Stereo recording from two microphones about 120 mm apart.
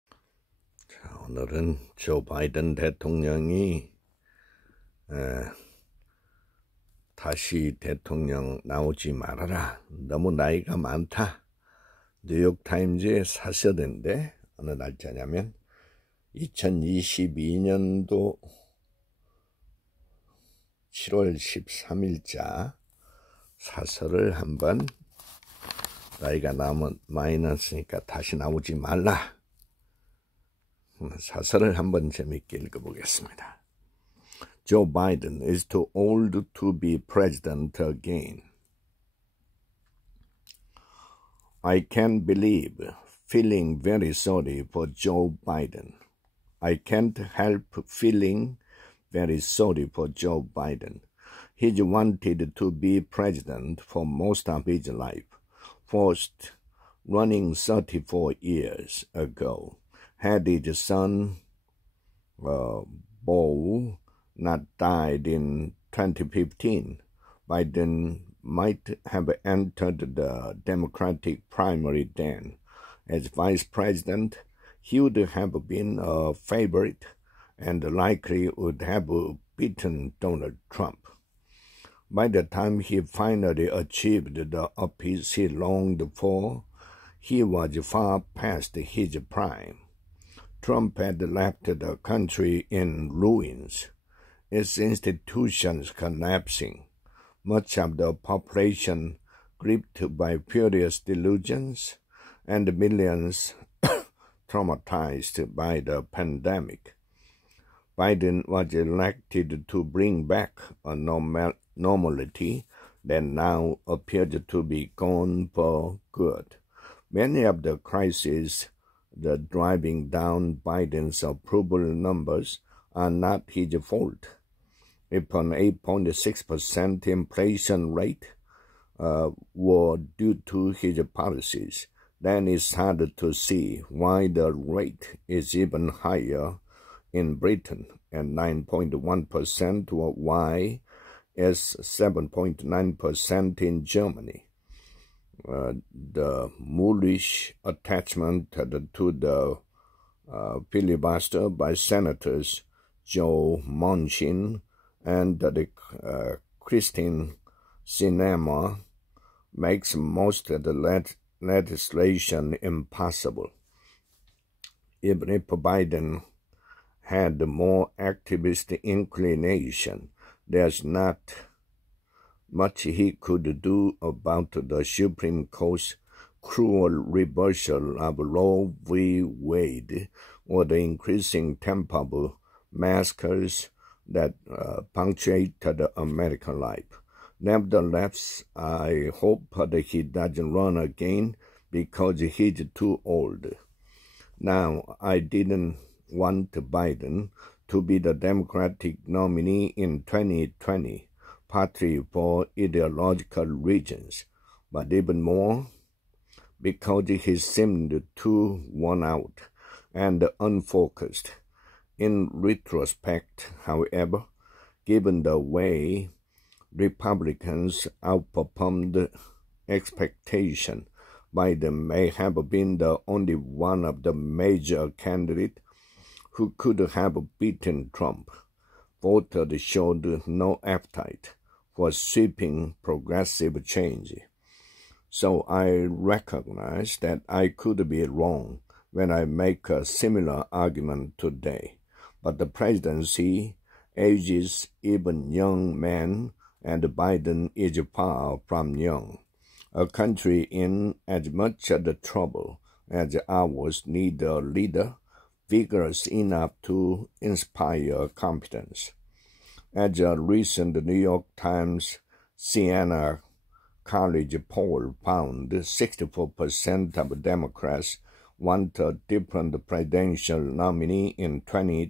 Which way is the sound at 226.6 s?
20° left (ahead or behind).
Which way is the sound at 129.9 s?
30° left (ahead or behind).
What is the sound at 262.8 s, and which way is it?
Speech, 20° left (ahead or behind).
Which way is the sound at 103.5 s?
15° left (ahead or behind).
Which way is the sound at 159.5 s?
25° left (ahead or behind).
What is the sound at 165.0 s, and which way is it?
Speech, 25° left (ahead or behind).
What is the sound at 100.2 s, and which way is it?
Speech, 15° left (ahead or behind).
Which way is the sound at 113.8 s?
15° left (ahead or behind).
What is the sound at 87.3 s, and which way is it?
Speech, 15° left (ahead or behind).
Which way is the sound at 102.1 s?
15° left (ahead or behind).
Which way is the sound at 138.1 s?
15° left (ahead or behind).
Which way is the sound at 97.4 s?
20° left (ahead or behind).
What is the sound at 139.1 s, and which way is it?
Speech, 15° left (ahead or behind).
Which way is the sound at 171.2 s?
25° left (ahead or behind).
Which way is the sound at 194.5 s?
25° left (ahead or behind).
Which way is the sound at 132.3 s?
25° left (ahead or behind).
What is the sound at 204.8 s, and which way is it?
Speech, 15° left (ahead or behind).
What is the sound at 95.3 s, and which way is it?
Speech, 15° left (ahead or behind).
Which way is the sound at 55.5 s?
20° left (ahead or behind).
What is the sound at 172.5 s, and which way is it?
Speech, 20° left (ahead or behind).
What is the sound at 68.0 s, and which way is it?
Speech, 20° left (ahead or behind).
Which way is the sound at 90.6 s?
20° left (ahead or behind).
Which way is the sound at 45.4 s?
20° left (ahead or behind).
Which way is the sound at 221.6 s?
25° left (ahead or behind).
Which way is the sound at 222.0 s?
40° left (ahead or behind).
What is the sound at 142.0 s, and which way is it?
Speech, 25° left (ahead or behind).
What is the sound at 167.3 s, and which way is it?
Speech, 15° left (ahead or behind).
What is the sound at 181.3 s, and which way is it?
Speech, 20° left (ahead or behind).